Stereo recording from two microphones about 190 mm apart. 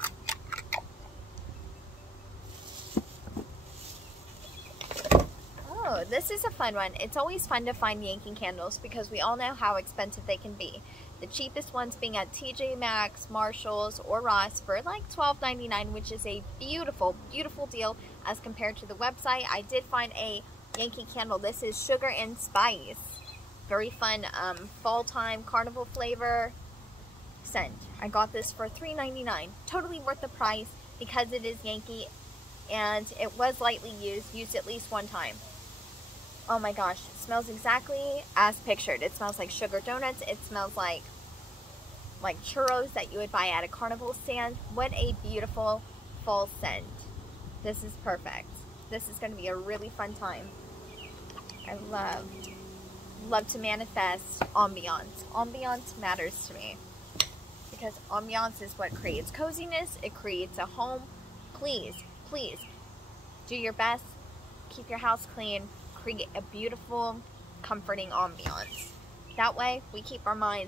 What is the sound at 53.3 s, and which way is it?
A woman's voice, 5° left (ahead or behind).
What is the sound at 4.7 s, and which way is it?
Power windows, 30° right (ahead or behind).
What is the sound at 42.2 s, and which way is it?
Speech, 5° left (ahead or behind).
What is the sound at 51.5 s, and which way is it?
Speech, 5° left (ahead or behind).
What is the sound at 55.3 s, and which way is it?
Speech, 5° right (ahead or behind).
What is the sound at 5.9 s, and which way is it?
Speech, 5° right (ahead or behind).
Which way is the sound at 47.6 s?
5° left (ahead or behind).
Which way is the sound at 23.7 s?
5° left (ahead or behind).